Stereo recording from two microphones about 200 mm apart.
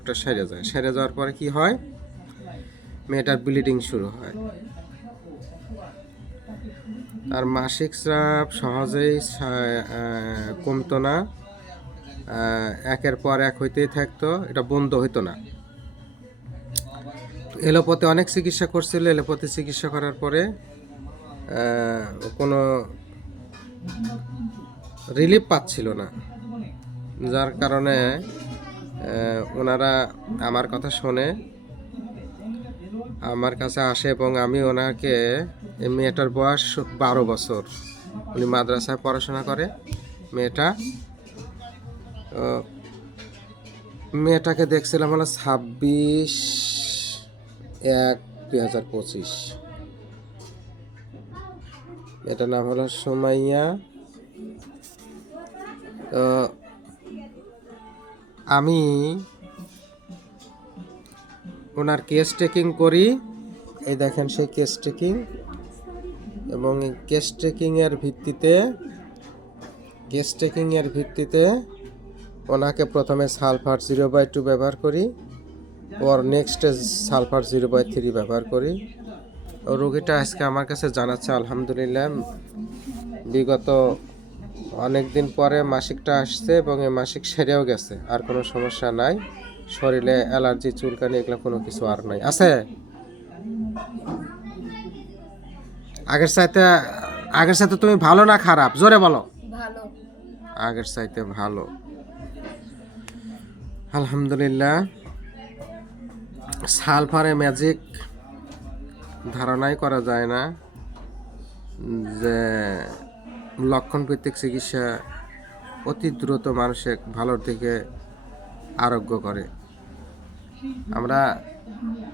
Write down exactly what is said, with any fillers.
ওটা সেরে যায়, সেরে যাওয়ার পরে কি হয়, মেয়েটার ব্লিডিং শুরু হয়। তার মাসিক স্রাব সহজেই কমতো না, একের পর এক হইতেই থাকতো, এটা বন্ধ হইতো না। এলোপ্যাথি অনেক চিকিৎসা করছিল, এলোপ্যাথি চিকিৎসা করার পরে কোনো রিলিফ পাচ্ছিল না, যার কারণে ওনারা আমার কথা শোনে আমার কাছে আসে এবং আমি ওনাকে, এই মেয়েটার বয়স বারো বছর, উনি মাদ্রাসায় পড়াশোনা করে মেয়েটা। মেয়েটাকে দেখছিলাম হলো ছাব্বিশ এক দুই হাজার পঁচিশ। এটার নাম হলো সুমাইয়া। তো আমি ওনার কেস টেকিং করি, এই দেখেন সেই কেস টেকিং, এবং এই কেস টেকিংয়ের ভিত্তিতে কেস টেকিংয়ের ভিত্তিতে ওনাকে প্রথমে সালফার জিরো বাই টু ব্যবহার করি, ওর নেক্সটে সালফার জিরো বাই থ্রি ব্যবহার করি। রোগীটা আজকে আমার কাছে জানাচ্ছে আলহামদুলিল্লাহ বিগত অনেক দিন পরে মাসিকটা আসছে এবং এই মাসিক সেরেও গেছে, আর কোনো সমস্যা নাই, শরীরে অ্যালার্জি চুলকানি এগুলো কোনো কিছু আর নাই। আছে আগের চাইতে, আগের চাইতে তুমি ভালো না খারাপ, জোরে বলো। ভালো, আগের চাইতে ভালো আলহামদুলিল্লাহ। সালফারে ম্যাজিক ধারণাই করা যায় না, যে লক্ষণ ভিত্তিক চিকিৎসা অতি দ্রুত মানুষের ভালোর দিকে আরোগ্য করে। আমরা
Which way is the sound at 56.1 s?
20° right (ahead or behind).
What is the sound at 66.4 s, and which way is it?
Speech, 20° right (ahead or behind).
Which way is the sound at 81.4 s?
Centre (ahead or behind).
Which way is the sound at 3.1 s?
10° right (ahead or behind).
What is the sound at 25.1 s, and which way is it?
Speech, 10° right (ahead or behind).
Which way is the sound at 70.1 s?
25° right (ahead or behind).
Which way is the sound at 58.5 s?
20° right (ahead or behind).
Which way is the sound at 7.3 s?
10° right (ahead or behind).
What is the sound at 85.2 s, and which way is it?
Speech, 5° right (ahead or behind).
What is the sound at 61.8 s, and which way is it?
Speech, 10° right (ahead or behind).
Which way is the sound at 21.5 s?
5° right (ahead or behind).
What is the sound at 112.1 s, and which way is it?
Speech, 10° right (ahead or behind).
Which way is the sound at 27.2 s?
10° right (ahead or behind).